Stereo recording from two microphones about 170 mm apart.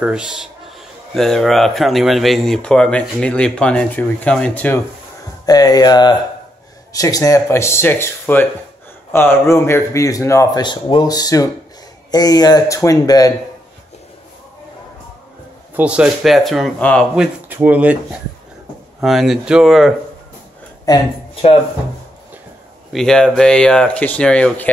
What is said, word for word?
They're uh, currently renovating the apartment. Immediately upon entry, we come into a uh, six and a half by six foot uh, room here. Could be used as an office. Will suit a uh, twin bed, full size bathroom uh, with toilet on the door and tub. We have a uh, kitchen area with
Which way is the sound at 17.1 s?
5° right (ahead or behind).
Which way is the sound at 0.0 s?
5° right (ahead or behind).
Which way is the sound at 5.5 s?
20° left (ahead or behind).